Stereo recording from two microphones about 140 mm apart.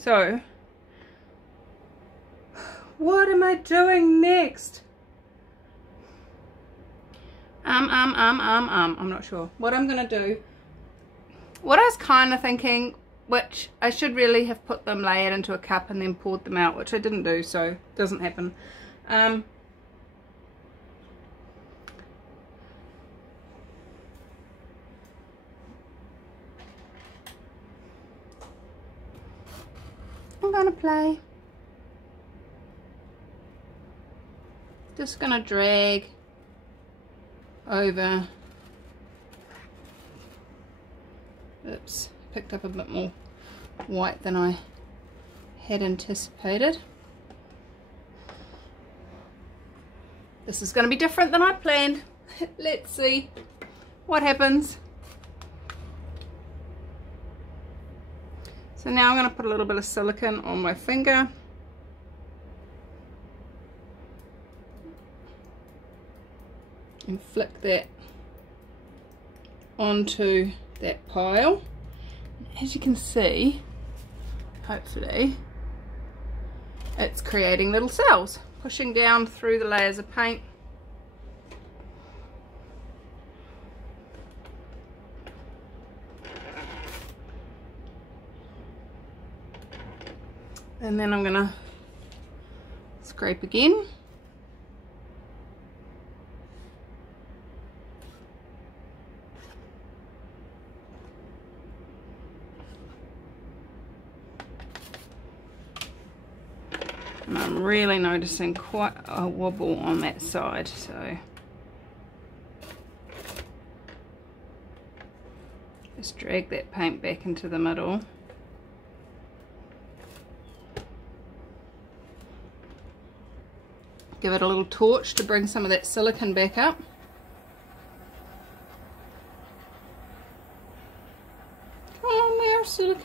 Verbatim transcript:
So, what am I doing next? Um, um, um, um, um, I'm not sure what I'm gonna do. What I was kind of thinking, which I should really have put them layered into a cup and then poured them out, which I didn't do, so it doesn't happen. Um, I'm gonna play. Just gonna drag over. Oops, picked up a bit more white than I had anticipated. This is going to be different than I planned. Let's see what happens. So now I'm going to put a little bit of silicone on my finger. And flick that onto that pile. As you can see, hopefully, it's creating little cells, pushing down through the layers of paint. And then I'm gonna scrape again. And I'm really noticing quite a wobble on that side, so just drag that paint back into the middle. Give it a little torch to bring some of that silicone back up. Come on there, silicone.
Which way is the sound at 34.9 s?
35° right (ahead or behind).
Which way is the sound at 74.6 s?
25° right (ahead or behind).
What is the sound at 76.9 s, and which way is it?
A woman's voice, 25° right (ahead or behind).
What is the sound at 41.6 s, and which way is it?
A woman's voice, 40° right (ahead or behind).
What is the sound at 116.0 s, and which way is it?
Speech, 5° right (ahead or behind).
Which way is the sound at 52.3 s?
30° left (ahead or behind).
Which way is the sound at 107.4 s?
10° right (ahead or behind).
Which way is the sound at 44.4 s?
35° right (ahead or behind).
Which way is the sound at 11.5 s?
5° left (ahead or behind).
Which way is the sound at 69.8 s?
45° right (ahead or behind).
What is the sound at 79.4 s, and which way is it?
A woman's voice, centre (ahead or behind).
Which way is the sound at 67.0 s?
40° right (ahead or behind).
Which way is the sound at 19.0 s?
45° right (ahead or behind).